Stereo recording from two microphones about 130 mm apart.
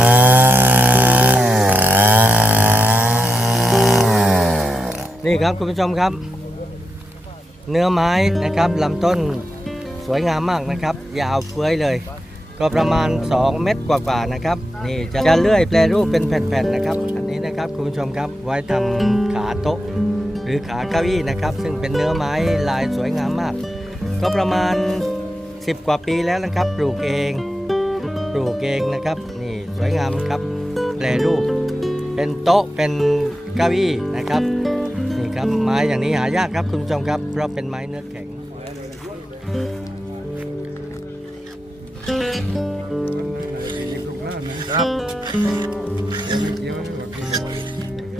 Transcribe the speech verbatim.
นี่ครับคุณผู้ชมครับเนื้อไม้นะครับลำต้นสวยงามมากนะครับยาวเฟื้อยเลยก็ประมาณสองเมตรกว่าๆนะครับนี่จะจะเลื่อยแปรรูปเป็นแผ่นๆนะครับอันนี้นะครับคุณผู้ชมครับไว้ทำขาโต๊ะหรือขาเก้าอี้นะครับซึ่งเป็นเนื้อไม้ลายสวยงามมากก็ประมาณสิบกว่าปีแล้วนะครับปลูกเองปลูกเองนะครับนี่สวยงามครับแปรรูปเป็นโต๊ะเป็นเก้าอี้นะครับนี่ครับไม้อย่างนี้หายากครับคุณผู้ชมครับเพราะเป็นไม้เนื้อแข็งครับ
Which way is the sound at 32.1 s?
Centre (ahead or behind).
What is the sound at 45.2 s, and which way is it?
Music, 35° right (ahead or behind).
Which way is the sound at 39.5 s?
Centre (ahead or behind).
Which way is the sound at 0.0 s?
15° right (ahead or behind).